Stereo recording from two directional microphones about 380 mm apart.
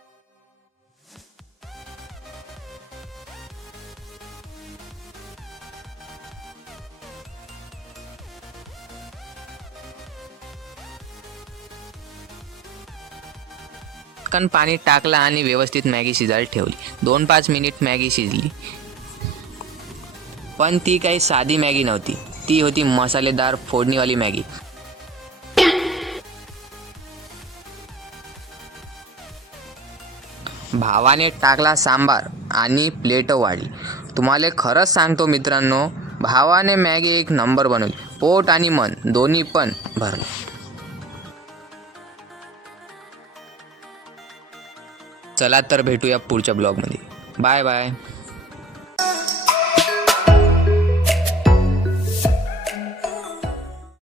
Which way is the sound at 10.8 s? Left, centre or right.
Centre.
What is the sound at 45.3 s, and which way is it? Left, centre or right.
Speech, centre.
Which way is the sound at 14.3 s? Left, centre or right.
Centre.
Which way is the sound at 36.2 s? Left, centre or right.
Centre.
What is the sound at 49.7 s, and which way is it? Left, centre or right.
Music, centre.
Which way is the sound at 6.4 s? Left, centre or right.
Centre.